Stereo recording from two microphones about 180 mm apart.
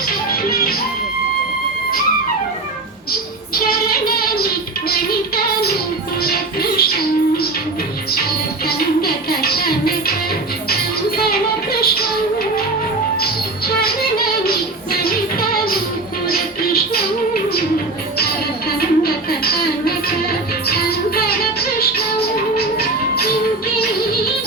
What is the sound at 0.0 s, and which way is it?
Music, 55° left (ahead or behind).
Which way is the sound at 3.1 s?
55° left (ahead or behind).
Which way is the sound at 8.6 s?
60° left (ahead or behind).